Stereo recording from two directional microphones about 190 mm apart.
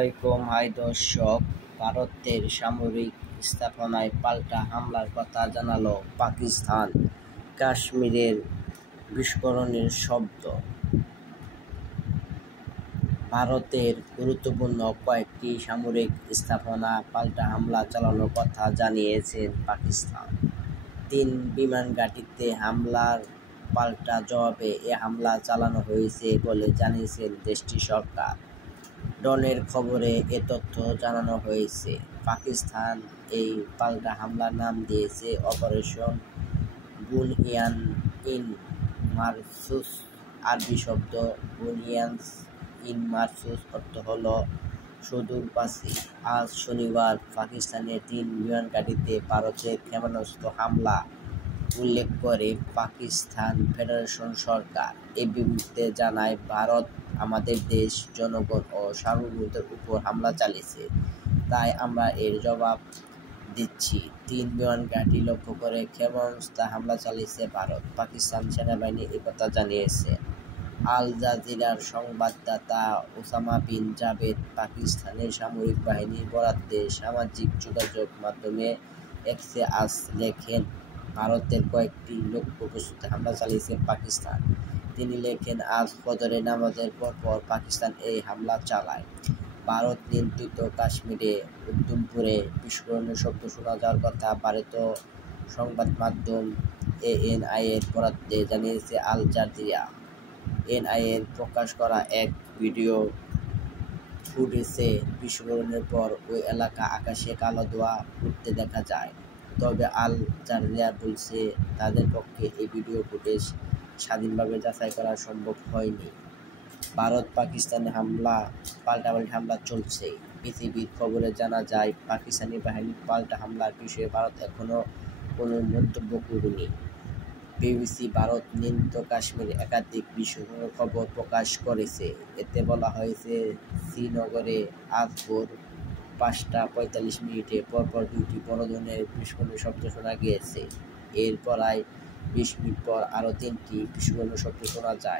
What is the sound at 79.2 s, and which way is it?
Speech, 20° right (ahead or behind).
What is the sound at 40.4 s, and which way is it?
Speech, 15° right (ahead or behind).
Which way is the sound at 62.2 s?
20° right (ahead or behind).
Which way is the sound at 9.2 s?
10° right (ahead or behind).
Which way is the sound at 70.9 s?
20° right (ahead or behind).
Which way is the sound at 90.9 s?
20° right (ahead or behind).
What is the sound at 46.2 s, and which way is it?
Speech, 15° right (ahead or behind).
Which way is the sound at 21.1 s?
15° right (ahead or behind).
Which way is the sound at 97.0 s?
20° right (ahead or behind).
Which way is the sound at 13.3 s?
10° right (ahead or behind).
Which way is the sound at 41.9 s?
15° right (ahead or behind).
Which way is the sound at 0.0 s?
10° right (ahead or behind).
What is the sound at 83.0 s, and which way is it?
Speech, 20° right (ahead or behind).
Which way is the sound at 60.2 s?
20° right (ahead or behind).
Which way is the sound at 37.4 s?
15° right (ahead or behind).